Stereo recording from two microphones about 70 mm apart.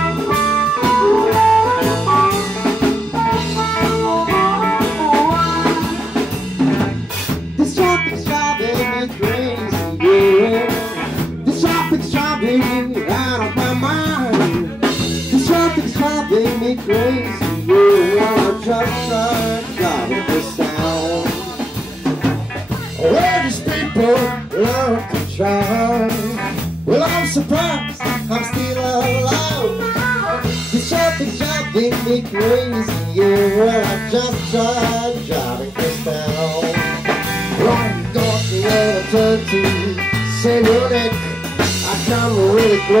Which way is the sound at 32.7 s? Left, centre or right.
Centre.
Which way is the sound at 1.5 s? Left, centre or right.
Centre.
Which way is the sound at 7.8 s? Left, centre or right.
Centre.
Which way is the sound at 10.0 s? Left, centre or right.
Centre.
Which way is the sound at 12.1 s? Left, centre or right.
Centre.